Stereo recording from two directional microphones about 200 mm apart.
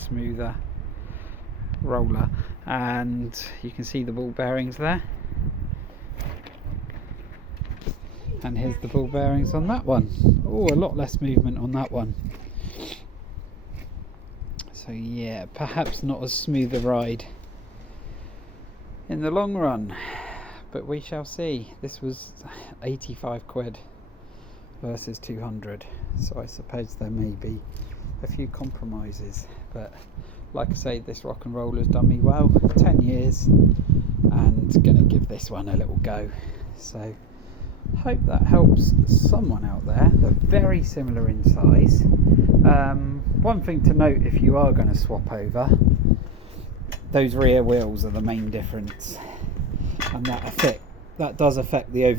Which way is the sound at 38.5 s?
10° left (ahead or behind).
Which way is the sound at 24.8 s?
10° left (ahead or behind).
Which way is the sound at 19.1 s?
5° left (ahead or behind).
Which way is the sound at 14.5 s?
5° left (ahead or behind).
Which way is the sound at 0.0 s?
10° right (ahead or behind).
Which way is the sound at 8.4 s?
5° left (ahead or behind).